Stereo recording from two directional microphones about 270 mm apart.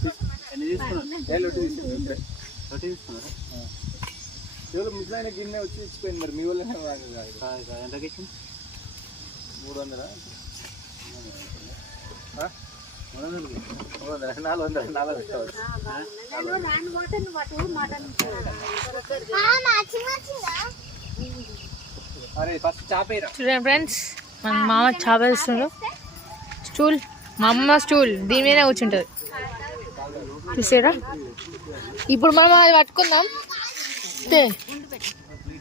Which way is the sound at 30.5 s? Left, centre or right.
Centre.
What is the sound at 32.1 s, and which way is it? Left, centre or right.
A child's voice, centre.